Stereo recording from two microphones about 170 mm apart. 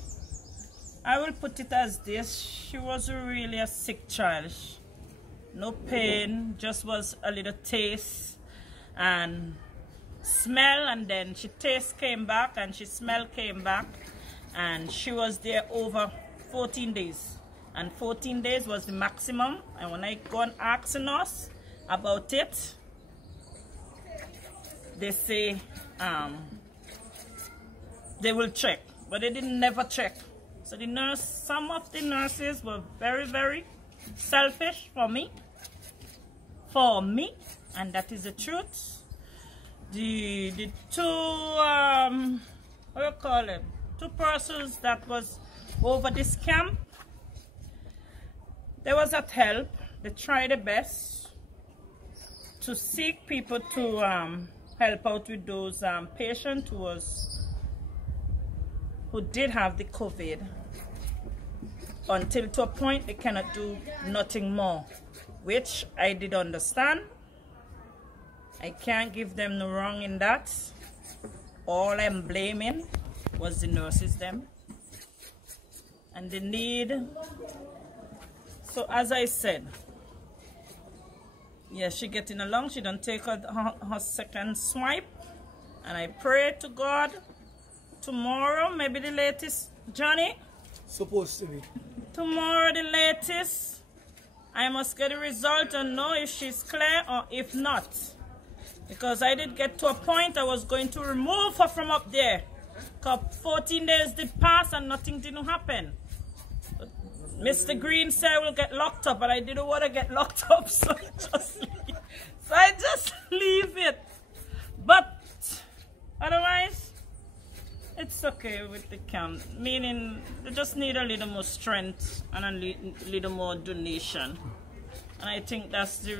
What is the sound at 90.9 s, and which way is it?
Speech, 40° right (ahead or behind).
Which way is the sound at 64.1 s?
5° left (ahead or behind).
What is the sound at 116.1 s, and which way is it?
A man's voice, centre (ahead or behind).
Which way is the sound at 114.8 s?
Centre (ahead or behind).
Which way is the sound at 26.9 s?
65° right (ahead or behind).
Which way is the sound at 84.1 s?
Centre (ahead or behind).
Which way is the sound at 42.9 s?
5° right (ahead or behind).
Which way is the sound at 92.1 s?
5° left (ahead or behind).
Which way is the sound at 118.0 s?
5° left (ahead or behind).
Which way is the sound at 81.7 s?
5° left (ahead or behind).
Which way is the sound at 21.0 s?
Centre (ahead or behind).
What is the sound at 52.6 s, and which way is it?
A woman's voice, 5° left (ahead or behind).